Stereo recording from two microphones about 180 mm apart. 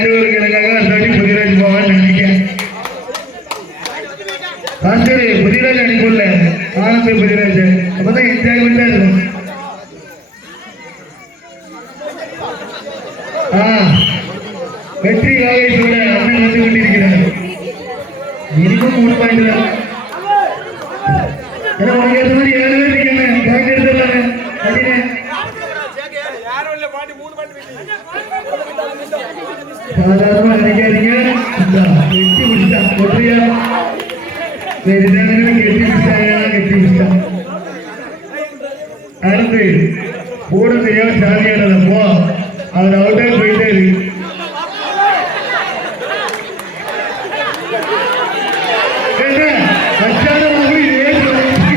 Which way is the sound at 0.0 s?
65° right (ahead or behind).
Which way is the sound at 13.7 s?
65° right (ahead or behind).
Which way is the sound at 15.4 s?
70° right (ahead or behind).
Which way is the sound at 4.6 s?
65° right (ahead or behind).